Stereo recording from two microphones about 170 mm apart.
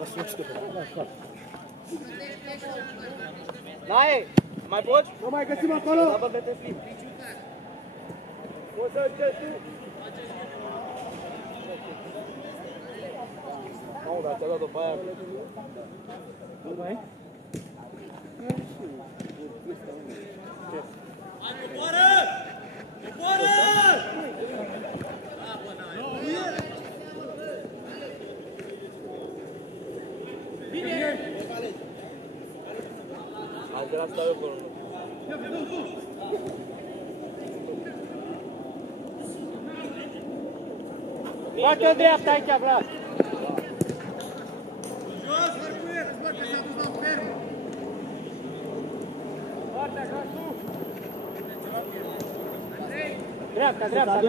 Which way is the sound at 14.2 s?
40° right (ahead or behind).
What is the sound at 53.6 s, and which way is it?
Speech, 40° right (ahead or behind).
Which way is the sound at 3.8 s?
40° right (ahead or behind).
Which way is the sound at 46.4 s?
45° right (ahead or behind).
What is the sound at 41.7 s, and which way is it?
Speech, 40° right (ahead or behind).